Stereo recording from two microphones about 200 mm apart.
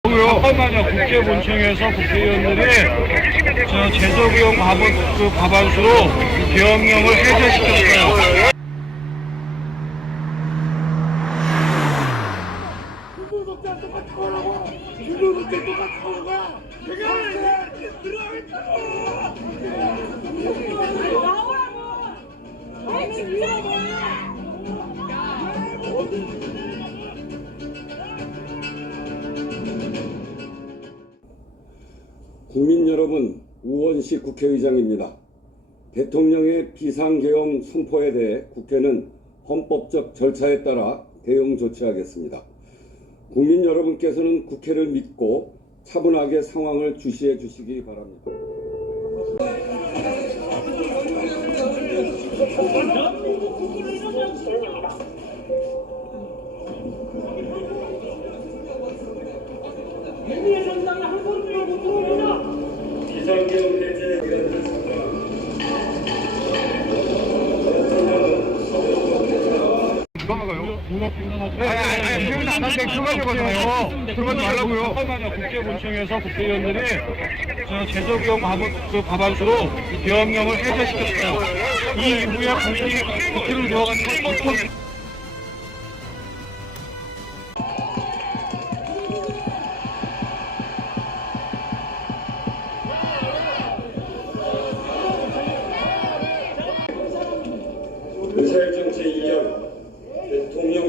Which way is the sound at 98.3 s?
50° left (ahead or behind).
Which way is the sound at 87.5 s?
50° left (ahead or behind).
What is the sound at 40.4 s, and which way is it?
Speech, 50° left (ahead or behind).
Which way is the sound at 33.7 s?
50° left (ahead or behind).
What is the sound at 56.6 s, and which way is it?
Chatter, 50° left (ahead or behind).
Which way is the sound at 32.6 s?
50° left (ahead or behind).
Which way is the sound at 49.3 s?
50° left (ahead or behind).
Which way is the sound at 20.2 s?
50° left (ahead or behind).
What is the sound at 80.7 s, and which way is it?
Speech, centre (ahead or behind).